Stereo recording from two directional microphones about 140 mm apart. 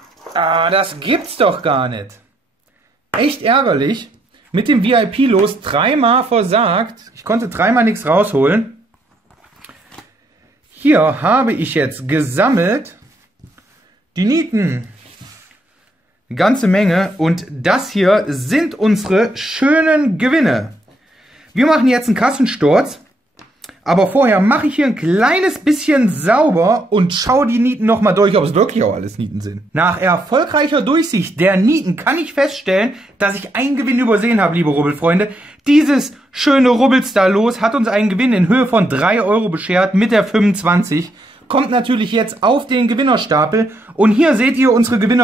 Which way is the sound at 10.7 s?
10° right (ahead or behind).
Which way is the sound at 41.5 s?
40° right (ahead or behind).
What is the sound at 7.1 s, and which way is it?
Speech, 20° right (ahead or behind).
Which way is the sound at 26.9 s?
35° right (ahead or behind).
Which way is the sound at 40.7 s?
20° right (ahead or behind).